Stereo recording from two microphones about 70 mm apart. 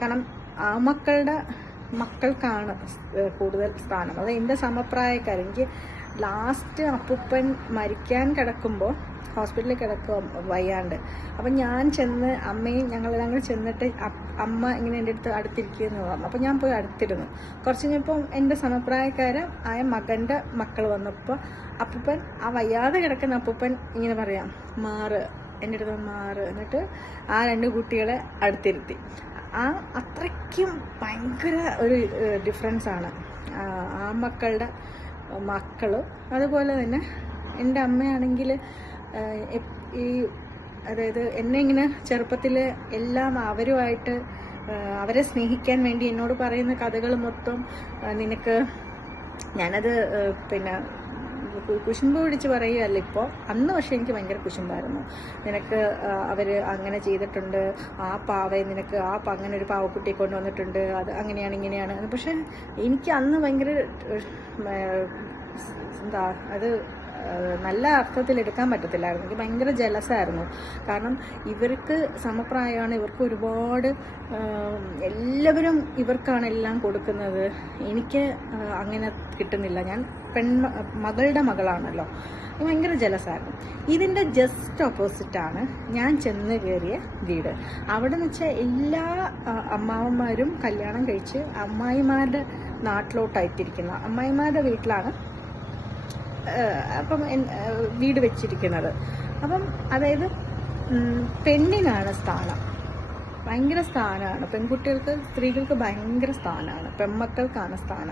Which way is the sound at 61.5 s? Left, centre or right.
Right.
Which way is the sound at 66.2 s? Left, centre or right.
Right.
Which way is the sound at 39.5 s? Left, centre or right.
Right.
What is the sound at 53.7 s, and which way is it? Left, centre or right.
A woman's voice, right.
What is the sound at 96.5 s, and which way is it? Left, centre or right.
A woman's voice, right.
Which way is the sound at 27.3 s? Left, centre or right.
Right.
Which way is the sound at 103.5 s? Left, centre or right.
Right.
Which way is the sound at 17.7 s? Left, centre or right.
Right.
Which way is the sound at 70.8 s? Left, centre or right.
Right.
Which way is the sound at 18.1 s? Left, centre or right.
Right.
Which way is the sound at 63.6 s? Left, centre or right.
Right.